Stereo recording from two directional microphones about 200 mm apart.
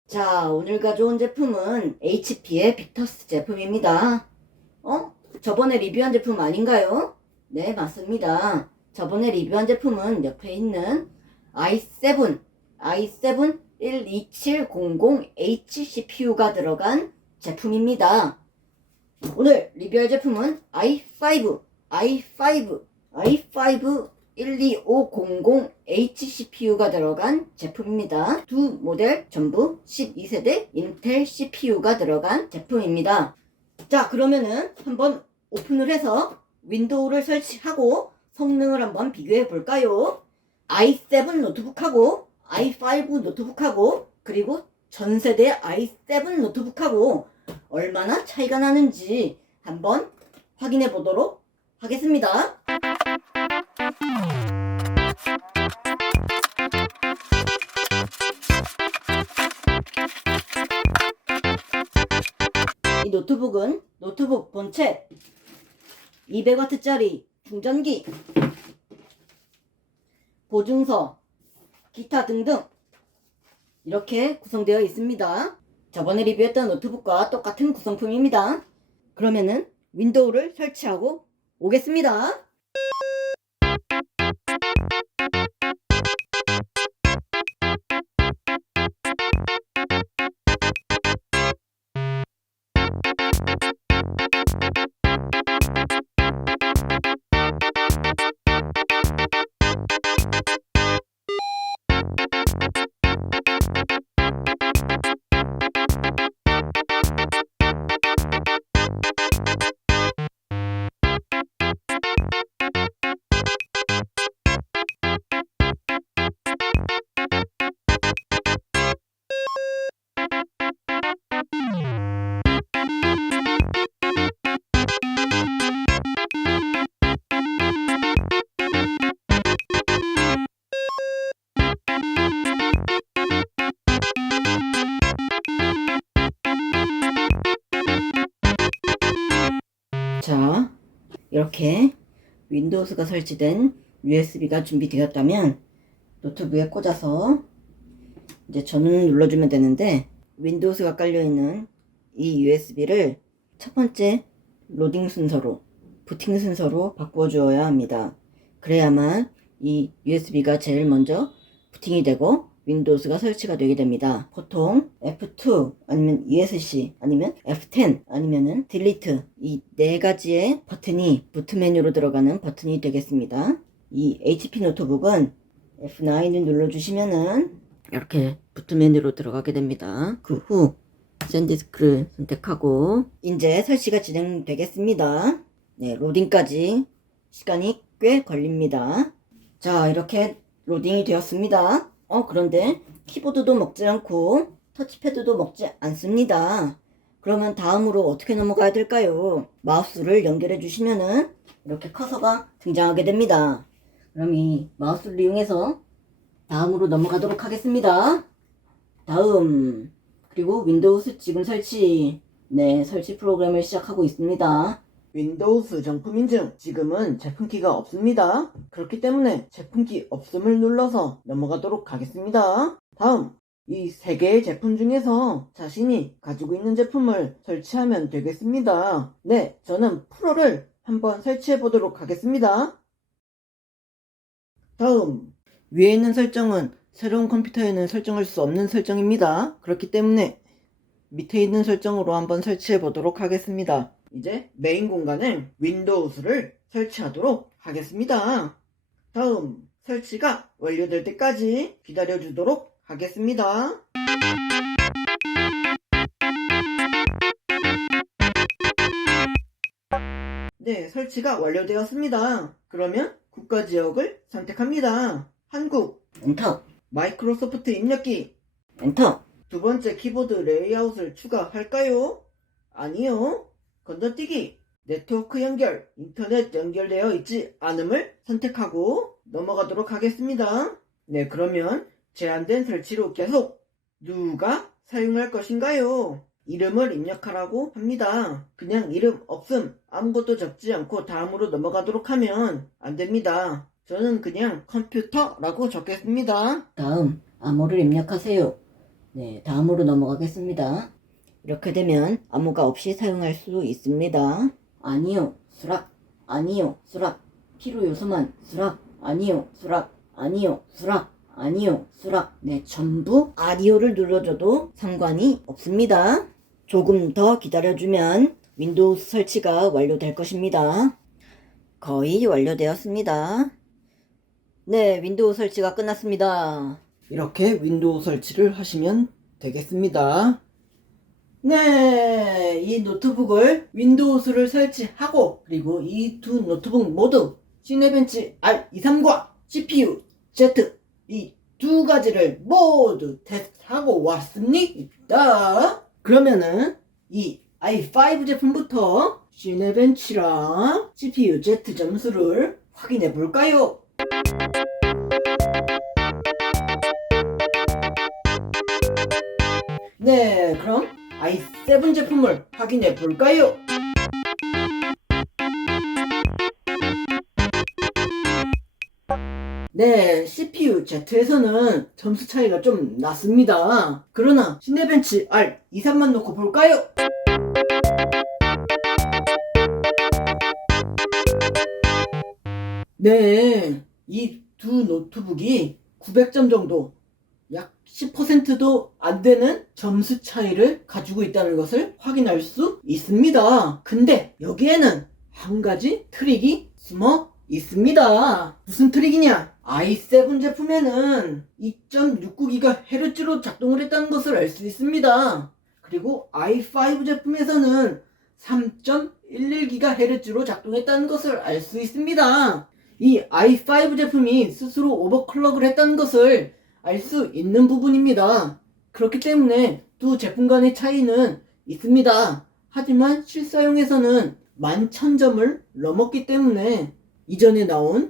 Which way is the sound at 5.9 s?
45° right (ahead or behind).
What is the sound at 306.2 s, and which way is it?
Speech, 25° right (ahead or behind).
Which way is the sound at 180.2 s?
30° right (ahead or behind).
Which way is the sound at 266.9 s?
35° left (ahead or behind).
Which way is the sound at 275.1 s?
35° left (ahead or behind).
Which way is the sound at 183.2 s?
45° right (ahead or behind).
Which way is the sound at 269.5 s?
40° left (ahead or behind).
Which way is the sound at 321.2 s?
Centre (ahead or behind).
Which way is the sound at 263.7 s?
35° left (ahead or behind).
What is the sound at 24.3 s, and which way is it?
Speech, 45° right (ahead or behind).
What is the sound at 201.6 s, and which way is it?
Speech, 35° right (ahead or behind).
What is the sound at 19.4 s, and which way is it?
A woman's voice, 40° right (ahead or behind).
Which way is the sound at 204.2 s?
10° right (ahead or behind).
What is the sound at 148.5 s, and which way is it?
Speech, 45° right (ahead or behind).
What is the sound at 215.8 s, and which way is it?
Speech, 25° left (ahead or behind).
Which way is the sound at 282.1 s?
35° left (ahead or behind).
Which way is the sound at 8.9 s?
40° right (ahead or behind).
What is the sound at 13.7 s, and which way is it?
Speech, 40° right (ahead or behind).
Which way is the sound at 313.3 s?
45° right (ahead or behind).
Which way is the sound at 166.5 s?
45° right (ahead or behind).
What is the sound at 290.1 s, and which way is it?
Speech, 40° left (ahead or behind).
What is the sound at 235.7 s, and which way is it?
Speech, 5° right (ahead or behind).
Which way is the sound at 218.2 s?
25° left (ahead or behind).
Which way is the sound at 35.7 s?
40° right (ahead or behind).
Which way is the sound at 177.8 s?
10° right (ahead or behind).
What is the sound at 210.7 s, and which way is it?
Speech, 25° right (ahead or behind).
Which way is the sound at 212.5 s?
25° right (ahead or behind).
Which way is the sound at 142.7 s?
45° right (ahead or behind).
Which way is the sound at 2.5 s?
45° right (ahead or behind).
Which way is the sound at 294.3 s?
35° left (ahead or behind).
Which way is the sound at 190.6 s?
45° right (ahead or behind).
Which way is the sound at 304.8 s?
25° right (ahead or behind).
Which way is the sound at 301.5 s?
45° right (ahead or behind).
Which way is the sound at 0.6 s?
40° right (ahead or behind).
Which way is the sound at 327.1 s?
15° right (ahead or behind).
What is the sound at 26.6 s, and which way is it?
Speech, 45° right (ahead or behind).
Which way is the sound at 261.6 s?
40° left (ahead or behind).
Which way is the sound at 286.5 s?
35° left (ahead or behind).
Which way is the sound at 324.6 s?
Centre (ahead or behind).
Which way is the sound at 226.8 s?
30° left (ahead or behind).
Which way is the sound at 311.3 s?
25° right (ahead or behind).